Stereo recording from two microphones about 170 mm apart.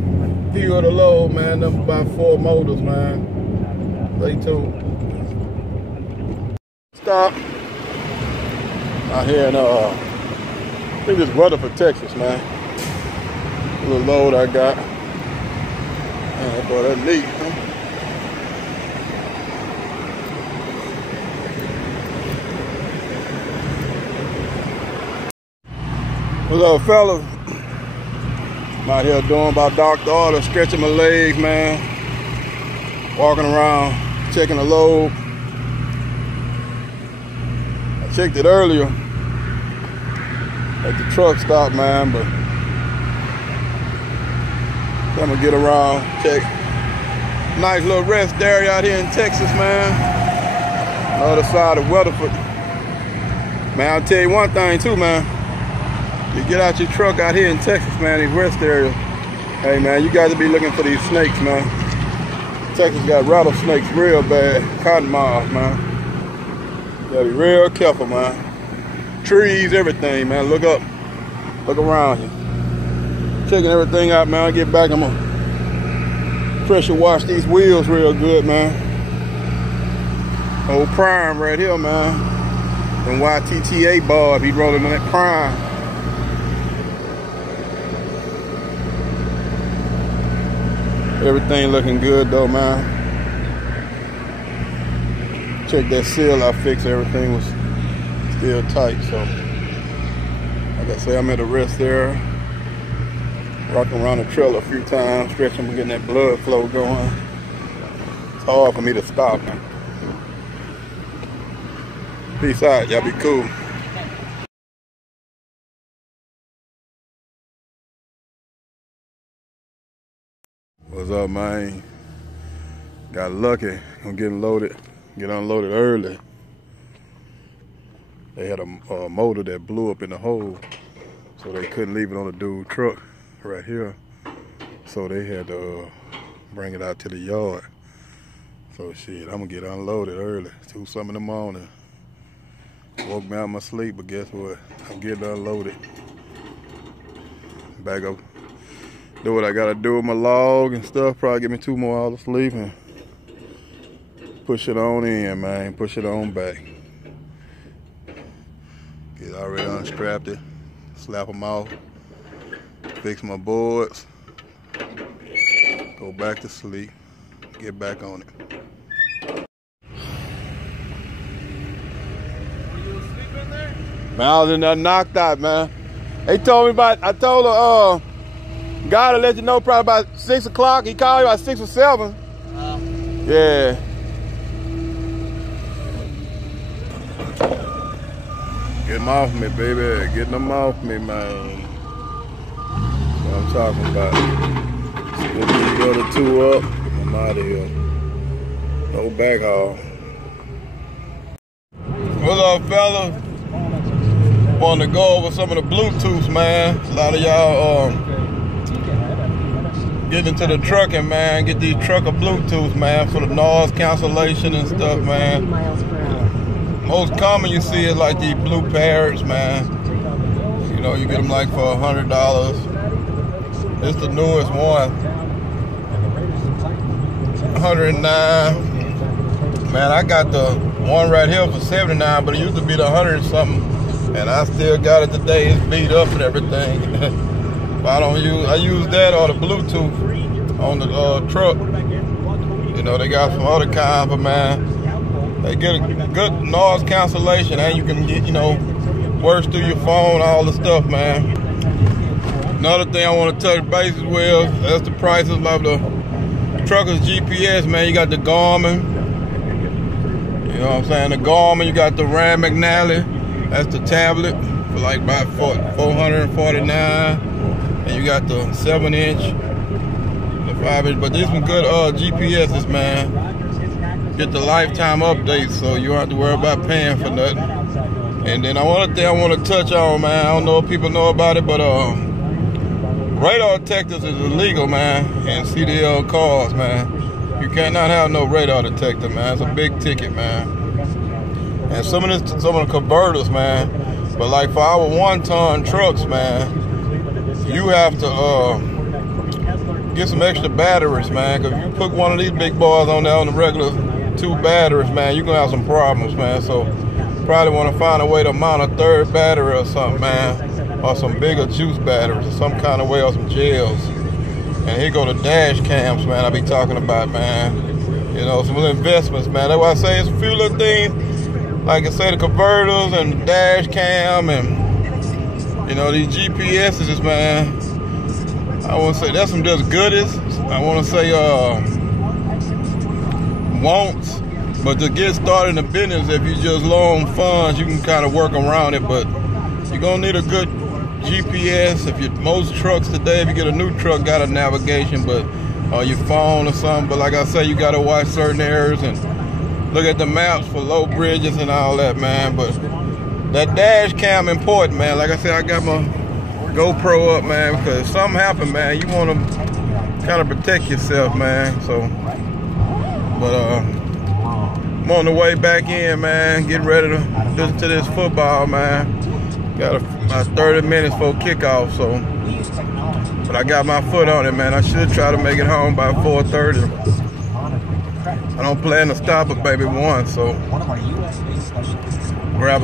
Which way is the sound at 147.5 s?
20° right (ahead or behind).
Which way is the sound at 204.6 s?
5° right (ahead or behind).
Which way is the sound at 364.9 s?
15° right (ahead or behind).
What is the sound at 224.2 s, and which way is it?
Speech, centre (ahead or behind).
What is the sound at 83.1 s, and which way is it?
Speech, 15° right (ahead or behind).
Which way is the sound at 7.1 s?
15° right (ahead or behind).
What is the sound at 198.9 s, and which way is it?
Speech, 70° right (ahead or behind).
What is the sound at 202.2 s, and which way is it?
Speech, 5° right (ahead or behind).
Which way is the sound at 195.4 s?
5° left (ahead or behind).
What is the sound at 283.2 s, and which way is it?
Speech, 5° right (ahead or behind).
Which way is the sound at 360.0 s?
10° right (ahead or behind).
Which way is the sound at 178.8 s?
10° right (ahead or behind).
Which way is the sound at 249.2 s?
5° right (ahead or behind).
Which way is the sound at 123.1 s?
15° right (ahead or behind).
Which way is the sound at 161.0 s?
Centre (ahead or behind).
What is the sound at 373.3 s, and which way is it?
Speech, 15° right (ahead or behind).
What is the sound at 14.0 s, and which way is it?
Speech, 5° right (ahead or behind).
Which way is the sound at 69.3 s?
Centre (ahead or behind).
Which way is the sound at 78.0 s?
40° right (ahead or behind).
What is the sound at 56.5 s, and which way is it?
Speech, 5° right (ahead or behind).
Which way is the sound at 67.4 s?
5° right (ahead or behind).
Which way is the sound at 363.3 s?
25° right (ahead or behind).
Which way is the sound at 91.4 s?
10° right (ahead or behind).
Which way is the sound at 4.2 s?
20° right (ahead or behind).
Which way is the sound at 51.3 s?
10° right (ahead or behind).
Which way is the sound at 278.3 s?
5° right (ahead or behind).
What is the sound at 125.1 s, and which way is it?
Speech, 25° right (ahead or behind).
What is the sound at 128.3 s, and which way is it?
Speech, 10° right (ahead or behind).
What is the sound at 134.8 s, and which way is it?
Speech, 20° right (ahead or behind).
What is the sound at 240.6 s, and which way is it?
Speech, 10° right (ahead or behind).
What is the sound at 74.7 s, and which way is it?
Speech, 25° right (ahead or behind).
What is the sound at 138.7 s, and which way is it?
Speech, 10° right (ahead or behind).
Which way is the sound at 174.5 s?
10° right (ahead or behind).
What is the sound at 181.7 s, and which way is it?
Speech, 20° right (ahead or behind).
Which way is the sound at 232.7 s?
5° right (ahead or behind).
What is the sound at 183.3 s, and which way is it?
Speech, 15° right (ahead or behind).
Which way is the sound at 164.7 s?
35° right (ahead or behind).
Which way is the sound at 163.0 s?
Centre (ahead or behind).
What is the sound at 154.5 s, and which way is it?
Speech, 25° right (ahead or behind).